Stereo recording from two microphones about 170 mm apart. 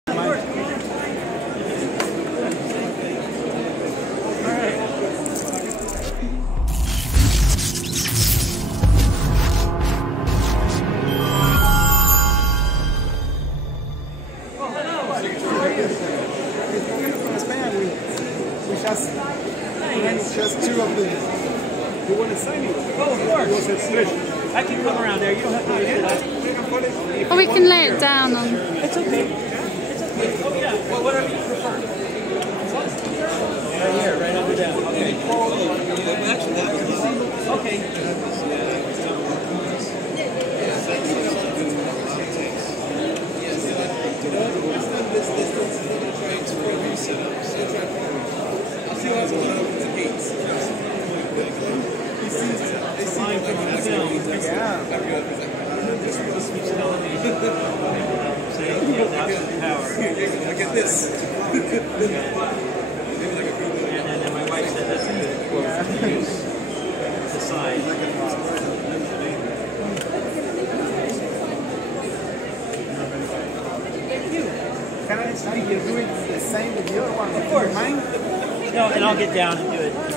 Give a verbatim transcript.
Just two of them. You want to sign it? Oh, of course. I can come around there. You don't have to do that. Or we can lay it down on. It's okay. It's okay. Oh, yeah. Well, whatever you prefer. Right here, right over there. Okay. Okay. Look at this. And then my wife said that's a good quote to use to sign. Can I ask you, you're doing the same with the other one? Of course. Mine? No, and I'll get down and do it.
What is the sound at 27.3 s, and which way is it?
A woman's voice, 20° left (ahead or behind).